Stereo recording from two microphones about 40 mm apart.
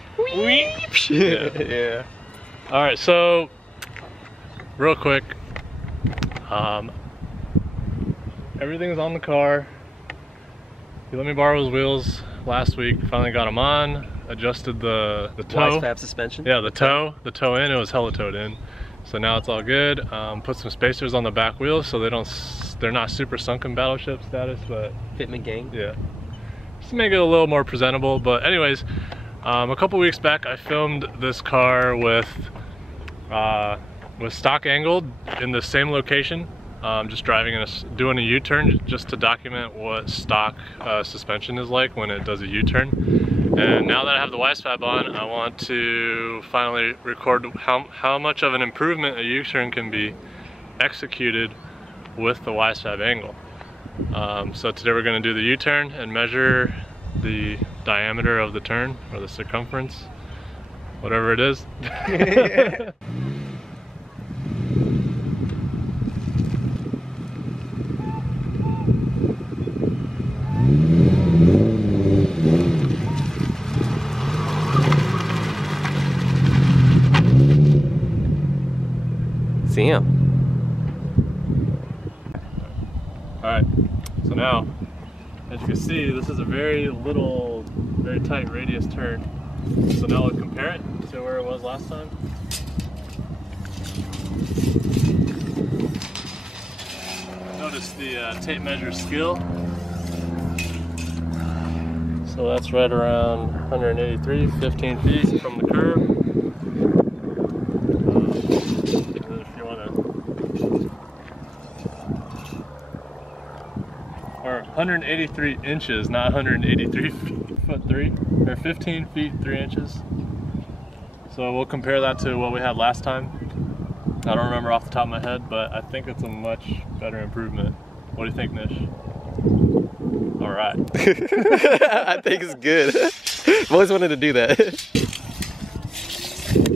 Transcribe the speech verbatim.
yeah, yeah. All right, so real quick, um, everything's on the car. He let me borrow his wheels last week. Finally got them on. Adjusted the the toe. Wisefab suspension. Yeah, the toe, the toe in. It was hella towed in. So now it's all good. Um, put some spacers on the back wheels so they don't, they're not super sunken battleship status, but Fitment gang. Yeah, just to make it a little more presentable. But anyways, um, a couple weeks back I filmed this car with uh, with stock angled in the same location. Um, just driving and doing a U-turn just to document what stock uh, suspension is like when it does a U-turn. And now that I have the Wisefab on, I want to finally record how, how much of an improvement a U-turn can be executed with the Wisefab angle. Um, so today we're going to do the U-turn and measure the diameter of the turn, or the circumference, whatever it is. See him. Alright, so now, as you can see, this is a very little, very tight radius turn. So now we'll compare it to where it was last time. Notice the uh, tape measure skill. So that's right around one hundred eighty-three, fifteen feet from the curb. Or one hundred eighty-three inches, not one hundred eighty-three foot three, or fifteen feet three inches. So we'll compare that to what we had last time. I don't remember off the top of my head, but I think it's a much better improvement. What do you think, Nish? All right. I think it's good. I've always wanted to do that.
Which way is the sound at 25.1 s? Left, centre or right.
Centre.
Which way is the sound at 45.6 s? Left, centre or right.
Centre.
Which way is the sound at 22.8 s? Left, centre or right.
Centre.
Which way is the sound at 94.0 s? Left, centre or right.
Centre.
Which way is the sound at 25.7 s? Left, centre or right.
Centre.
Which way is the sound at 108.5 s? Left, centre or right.
Centre.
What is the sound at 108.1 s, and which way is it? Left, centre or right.
Boat, centre.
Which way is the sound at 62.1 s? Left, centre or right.
Centre.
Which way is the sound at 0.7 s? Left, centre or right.
Centre.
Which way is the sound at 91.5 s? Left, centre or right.
Centre.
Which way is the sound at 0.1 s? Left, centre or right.
Centre.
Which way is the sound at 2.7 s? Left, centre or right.
Centre.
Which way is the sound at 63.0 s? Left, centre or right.
Centre.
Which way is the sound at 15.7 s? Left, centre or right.
Centre.